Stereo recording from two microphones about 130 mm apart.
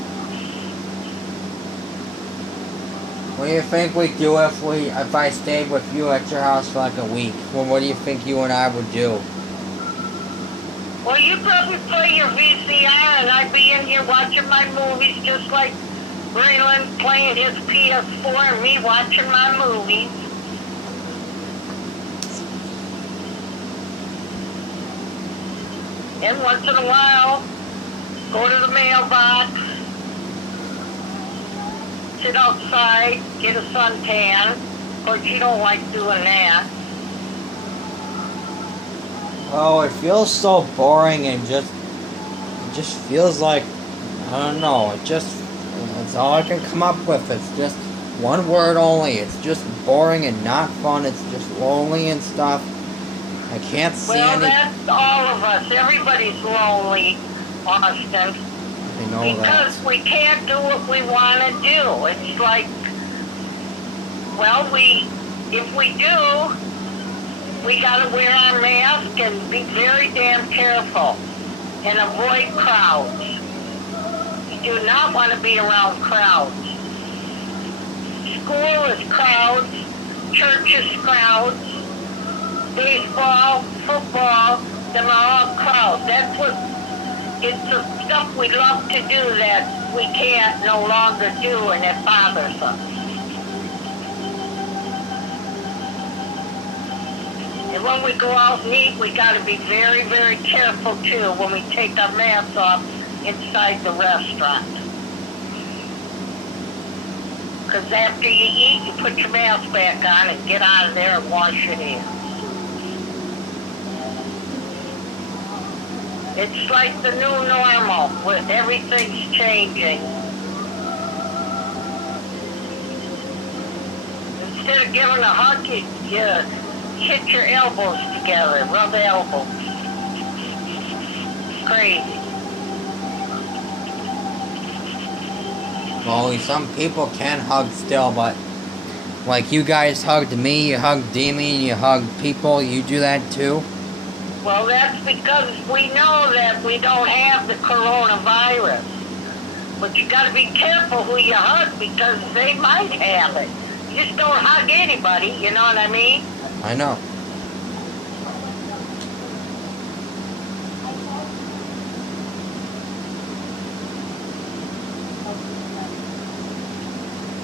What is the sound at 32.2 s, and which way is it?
Speech, 55° left (ahead or behind).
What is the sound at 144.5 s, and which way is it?
Speech, 50° left (ahead or behind).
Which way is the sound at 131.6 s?
50° left (ahead or behind).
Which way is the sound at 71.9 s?
50° left (ahead or behind).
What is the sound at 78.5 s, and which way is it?
Speech, 50° left (ahead or behind).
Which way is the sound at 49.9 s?
15° right (ahead or behind).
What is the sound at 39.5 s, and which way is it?
Speech, 10° right (ahead or behind).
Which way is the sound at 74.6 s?
50° left (ahead or behind).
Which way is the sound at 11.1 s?
50° left (ahead or behind).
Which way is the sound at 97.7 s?
50° left (ahead or behind).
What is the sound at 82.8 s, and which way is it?
Speech, 50° left (ahead or behind).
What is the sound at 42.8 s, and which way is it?
Speech, centre (ahead or behind).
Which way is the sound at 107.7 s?
50° left (ahead or behind).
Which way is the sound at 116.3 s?
50° left (ahead or behind).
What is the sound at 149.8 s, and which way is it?
Speech, 50° left (ahead or behind).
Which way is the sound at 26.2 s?
50° left (ahead or behind).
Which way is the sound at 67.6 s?
50° left (ahead or behind).